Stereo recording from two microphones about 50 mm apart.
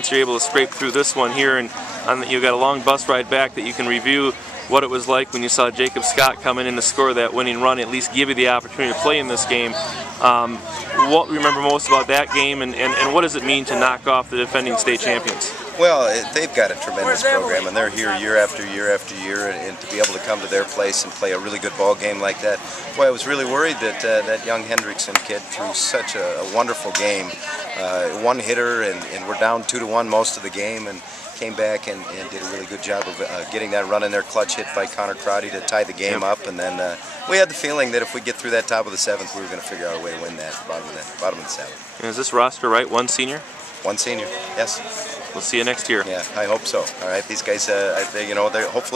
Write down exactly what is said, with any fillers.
You're able to scrape through this one here, and on the, you've got a long bus ride back that you can review what it was like when you saw Jacob Scott coming in to score that winning run, at least give you the opportunity to play in this game. Um, what do you remember most about that game, and, and, and what does it mean to knock off the defending state champions? Well, it, they've got a tremendous program, and they're here year after year after year, and, and to be able to come to their place and play a really good ball game like that. Boy, I was really worried that uh, that young Hendrickson kid threw such a, a wonderful game. Uh, one hitter, and, and we're down two to one most of the game, and came back and, and did a really good job of uh, getting that run in there, clutch hit by Connor Crotty to tie the game up, and then uh, we had the feeling that if we get through that top of the seventh, we were going to figure out a way to win that bottom of the, bottom of the seventh. And is this roster right? One senior? One senior, yes. We'll see you next year. Yeah, I hope so. All right, these guys, uh, they, you know, they're hopefully.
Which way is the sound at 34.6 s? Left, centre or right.
Centre.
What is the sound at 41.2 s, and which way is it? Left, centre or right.
Speech, centre.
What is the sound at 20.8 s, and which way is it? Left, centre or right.
Speech, centre.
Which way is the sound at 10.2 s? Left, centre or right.
Centre.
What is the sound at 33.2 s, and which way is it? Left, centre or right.
Speech, centre.